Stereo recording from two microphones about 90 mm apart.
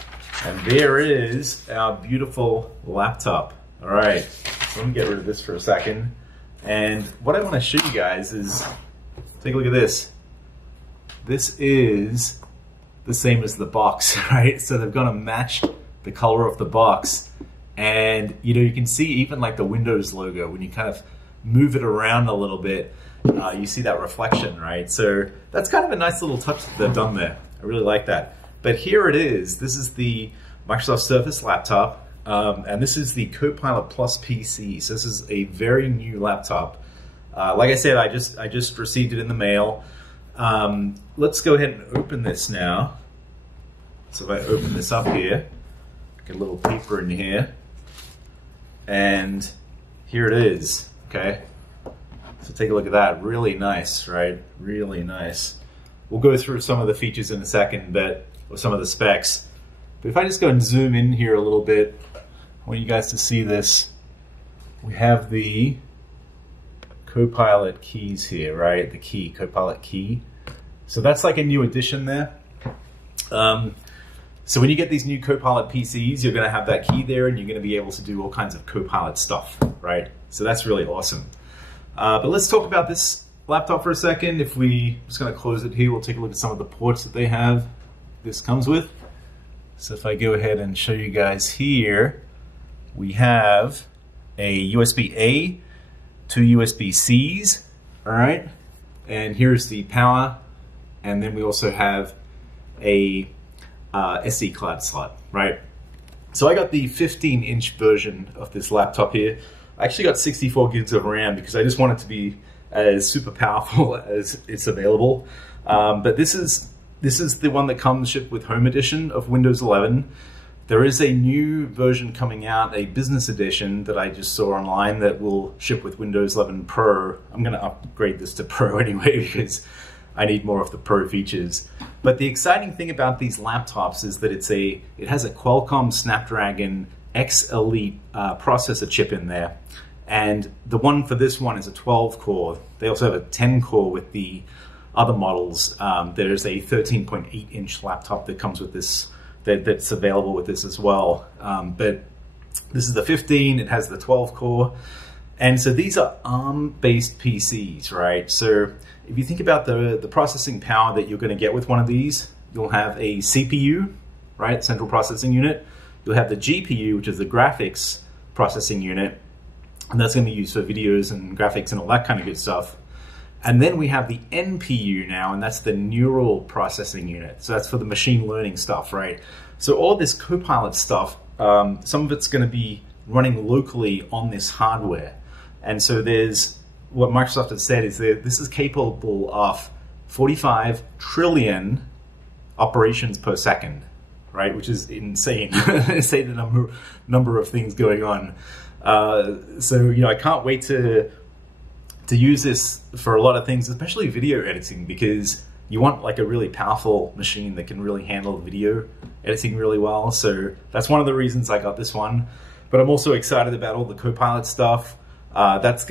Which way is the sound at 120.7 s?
10° right (ahead or behind).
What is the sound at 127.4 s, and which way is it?
Speech, 15° right (ahead or behind).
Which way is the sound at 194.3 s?
10° right (ahead or behind).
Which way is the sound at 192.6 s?
10° right (ahead or behind).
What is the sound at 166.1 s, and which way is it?
Speech, 5° right (ahead or behind).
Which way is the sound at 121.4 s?
10° right (ahead or behind).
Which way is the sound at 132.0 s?
5° right (ahead or behind).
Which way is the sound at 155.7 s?
15° right (ahead or behind).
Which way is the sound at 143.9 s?
20° right (ahead or behind).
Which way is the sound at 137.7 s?
15° right (ahead or behind).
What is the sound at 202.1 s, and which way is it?
Speech, 10° right (ahead or behind).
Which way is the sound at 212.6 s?
10° right (ahead or behind).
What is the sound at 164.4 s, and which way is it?
Speech, 15° right (ahead or behind).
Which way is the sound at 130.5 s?
25° left (ahead or behind).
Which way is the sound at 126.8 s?
Centre (ahead or behind).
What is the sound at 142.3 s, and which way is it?
Speech, 20° right (ahead or behind).